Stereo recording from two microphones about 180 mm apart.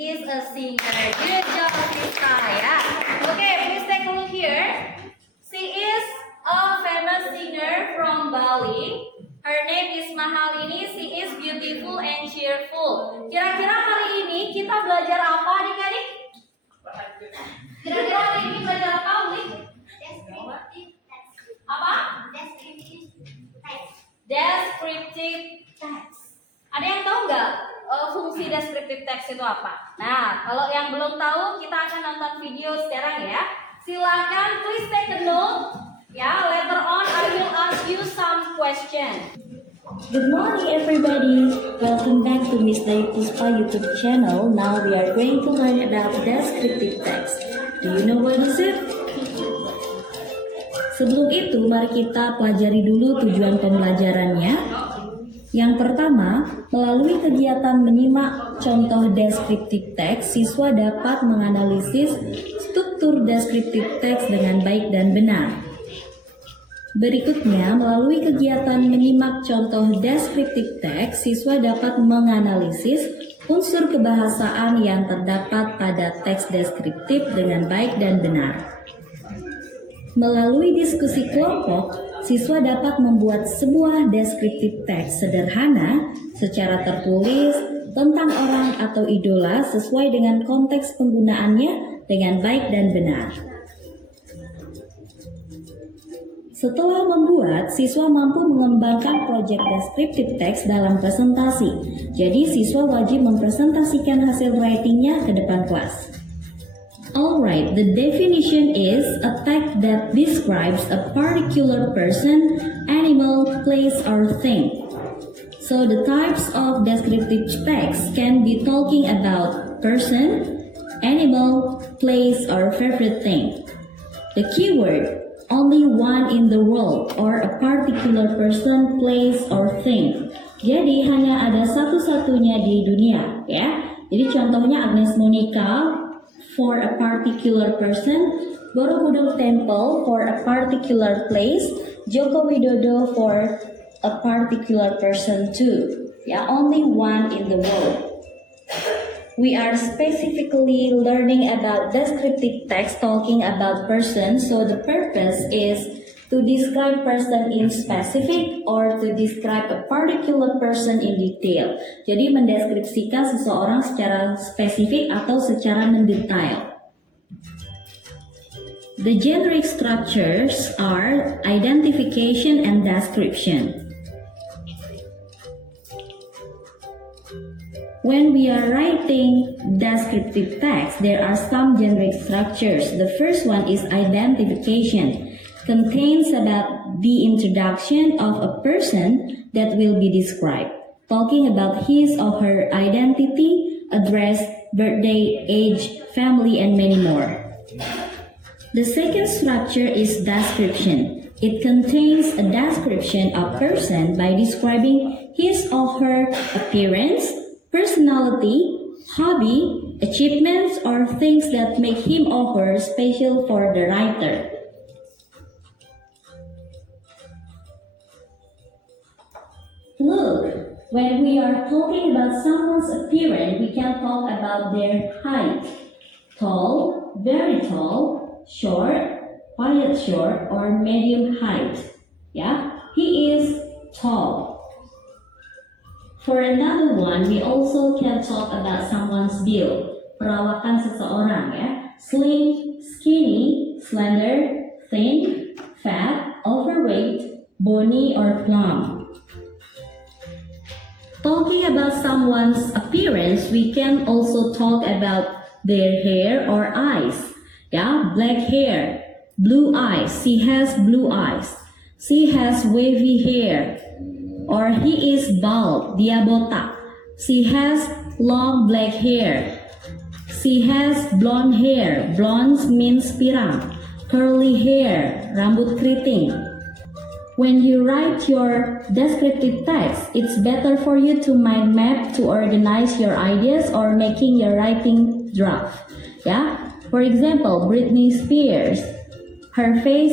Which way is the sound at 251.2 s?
20° right (ahead or behind).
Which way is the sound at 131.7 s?
35° right (ahead or behind).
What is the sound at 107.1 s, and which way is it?
A woman's voice, 45° right (ahead or behind).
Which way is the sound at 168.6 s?
50° right (ahead or behind).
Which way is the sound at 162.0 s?
55° right (ahead or behind).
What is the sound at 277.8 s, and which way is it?
A woman's voice, 15° right (ahead or behind).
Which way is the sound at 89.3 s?
45° right (ahead or behind).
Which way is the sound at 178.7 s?
45° right (ahead or behind).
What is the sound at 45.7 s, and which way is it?
A woman's voice, 60° right (ahead or behind).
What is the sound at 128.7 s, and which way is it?
A woman's voice, 35° right (ahead or behind).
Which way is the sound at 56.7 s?
50° right (ahead or behind).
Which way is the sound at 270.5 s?
15° right (ahead or behind).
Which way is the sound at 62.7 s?
50° right (ahead or behind).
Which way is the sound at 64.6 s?
50° right (ahead or behind).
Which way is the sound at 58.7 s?
50° right (ahead or behind).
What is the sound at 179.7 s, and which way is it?
Speech, 45° right (ahead or behind).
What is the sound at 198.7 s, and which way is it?
Speech, 50° right (ahead or behind).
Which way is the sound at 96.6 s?
50° right (ahead or behind).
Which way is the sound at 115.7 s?
50° right (ahead or behind).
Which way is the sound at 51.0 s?
55° right (ahead or behind).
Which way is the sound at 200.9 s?
50° right (ahead or behind).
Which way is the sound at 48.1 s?
55° right (ahead or behind).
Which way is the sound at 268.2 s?
10° right (ahead or behind).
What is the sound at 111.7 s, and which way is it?
A woman's voice, 45° right (ahead or behind).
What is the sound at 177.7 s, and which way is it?
Music, 50° right (ahead or behind).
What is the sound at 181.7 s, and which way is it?
Speech, 45° right (ahead or behind).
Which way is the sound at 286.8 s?
20° right (ahead or behind).